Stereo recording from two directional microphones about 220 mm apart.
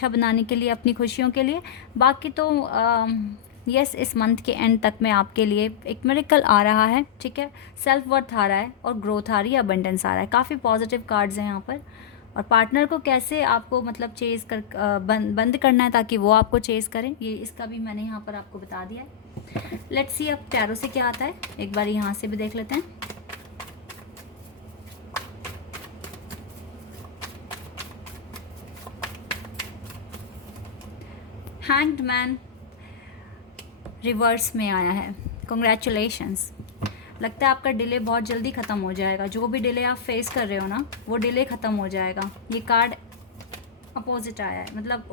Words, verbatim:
अच्छा बनाने के लिए, अपनी खुशियों के लिए। बाकी तो यस इस मंथ के एंड तक में आपके लिए एक मिरेकल आ रहा है, ठीक है, सेल्फ वर्थ आ रहा है और ग्रोथ आ रही है, अबंडेंस आ रहा है। काफ़ी पॉजिटिव कार्ड्स हैं यहाँ पर। और पार्टनर को कैसे आपको मतलब चेज़ कर बंद बंद करना है ताकि वो आपको चेज़ करें, ये इसका भी मैंने यहाँ पर आपको बता दिया है। लेट्स सी अब टैरो से क्या आता है, एक बार यहाँ से भी देख लेते हैं। हैंग्ड मैन रिवर्स में आया है, कॉन्ग्रेचुलेशंस। लगता है आपका डिले बहुत जल्दी ख़त्म हो जाएगा, जो भी डिले आप फेस कर रहे हो ना वो डिले ख़त्म हो जाएगा। ये कार्ड अपोजिट आया है, मतलब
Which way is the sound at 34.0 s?
45° left (ahead or behind).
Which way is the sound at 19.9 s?
50° left (ahead or behind).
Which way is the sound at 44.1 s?
50° left (ahead or behind).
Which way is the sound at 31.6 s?
50° left (ahead or behind).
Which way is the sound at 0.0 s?
50° left (ahead or behind).